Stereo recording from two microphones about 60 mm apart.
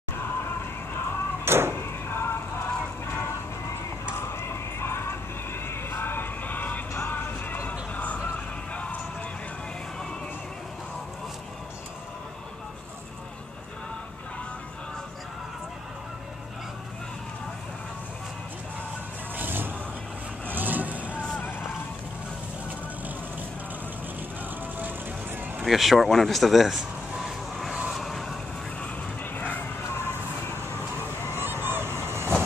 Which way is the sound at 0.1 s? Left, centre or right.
Left.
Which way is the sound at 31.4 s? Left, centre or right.
Right.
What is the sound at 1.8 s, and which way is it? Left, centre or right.
Music, left.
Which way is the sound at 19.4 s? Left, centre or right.
Right.